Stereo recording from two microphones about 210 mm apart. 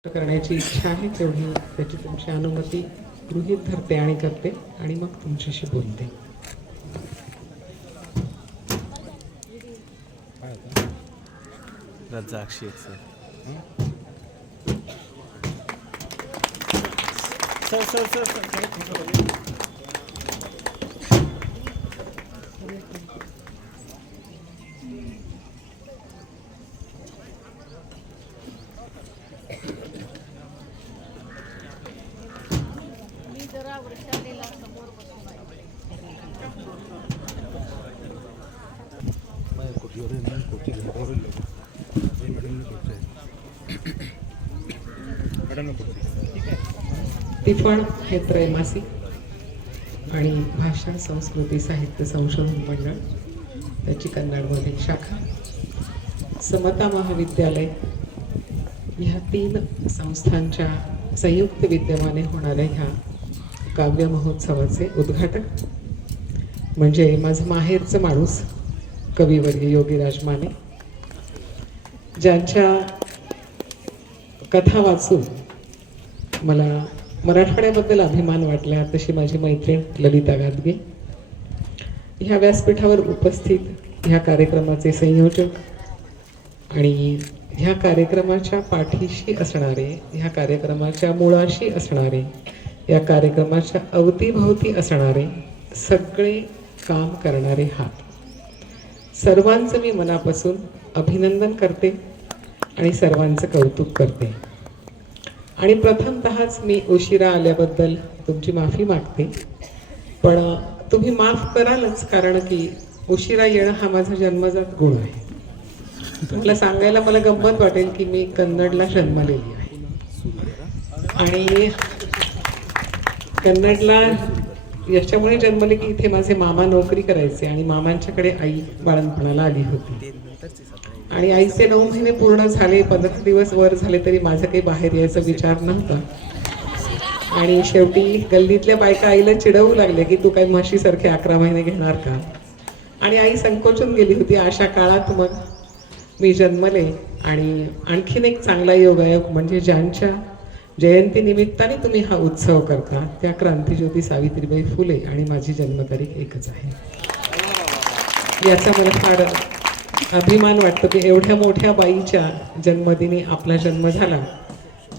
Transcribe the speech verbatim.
करण्याची इच्छा आहे तेवढी त्याची तुमची अनुमती गृहीत धरते आणि करते आणि मग तुमच्याशी बोलते. रजाक्षी सर सर सर सर टिपण हे त्रैमासिक आणि भाषा संस्कृती साहित्य संशोधन मंडळ त्याची कन्नडमध्ये शाखा, समता महाविद्यालय ह्या तीन संस्थांच्या संयुक्त विद्यमाने होणाऱ्या ह्या काव्य महोत्सवाचे उद्घाटक म्हणजे माझं माहेरचं माणूस कविवर्य योगीराज माने, ज्यांच्या कथा वाचून मला मराठवाड्याबद्दल अभिमान वाटला. तशी माझी मैत्रीण ललिता गादगे ह्या व्यासपीठावर उपस्थित ह्या कार्यक्रमाचे संयोजक आणि ह्या कार्यक्रमाच्या पाठीशी असणारे, ह्या कार्यक्रमाच्या मुळाशी असणारे, या कार्यक्रमाच्या अवतीभोवती असणारे सगळे काम करणारे हात, सर्वांचं मी मनापासून अभिनंदन करते आणि सर्वांचं कौतुक करते. आणि प्रथमतःच मी उशिरा आल्याबद्दल तुमची माफी मागते, पण तुम्ही माफ करालच, कारण की उशिरा येणं हा माझा जन्मजात गुण आहे. तुम्हाला सांगायला मला गंमत वाटेल की मी कन्नडला जन्मलेली आहे आणि कन्नडला याच्यामुळे जन्मले की इथे माझे मामा नोकरी करायचे आणि मामांच्याकडे आई बाळणपणाला आली होती आणि आईचे नऊ महिने पूर्ण झाले, पंधरा दिवस वर झाले तरी माझं काही बाहेर यायचा विचार नव्हता. आणि शेवटी गल्लीतल्या बायका आईला चिडवू लागले की तू काही म्हशीसारखे अकरा महिने घेणार का, आणि आई संकोचून गेली होती. अशा काळात मग मी जन्मले आणि आणखीन एक चांगला योगायोग म्हणजे ज्यांच्या जयंती निमित्ताने तुम्ही हा उत्सव करता त्या क्रांतिज्योती सावित्रीबाई फुले आणि माझी जन्मतारीख एकच आहे. याचा मला फार अभिमान वाटतो की एवढ्या मोठ्या बाईच्या जन्मदिनी आपला जन्म झाला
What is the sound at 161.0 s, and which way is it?
Speech, 55° right (ahead or behind).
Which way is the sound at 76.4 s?
55° right (ahead or behind).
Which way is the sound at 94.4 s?
55° right (ahead or behind).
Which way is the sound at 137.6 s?
50° right (ahead or behind).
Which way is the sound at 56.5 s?
55° right (ahead or behind).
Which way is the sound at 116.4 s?
55° right (ahead or behind).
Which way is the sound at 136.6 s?
25° right (ahead or behind).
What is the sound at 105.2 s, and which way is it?
Speech, 55° right (ahead or behind).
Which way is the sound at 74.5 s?
55° right (ahead or behind).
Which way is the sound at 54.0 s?
50° right (ahead or behind).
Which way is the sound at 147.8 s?
55° right (ahead or behind).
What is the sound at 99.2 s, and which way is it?
Speech, 55° right (ahead or behind).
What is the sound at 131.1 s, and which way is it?
Speech, 55° right (ahead or behind).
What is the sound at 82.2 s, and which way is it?
A man's voice, 50° right (ahead or behind).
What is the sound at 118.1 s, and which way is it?
Speech, 55° right (ahead or behind).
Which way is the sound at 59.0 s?
55° right (ahead or behind).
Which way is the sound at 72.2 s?
50° right (ahead or behind).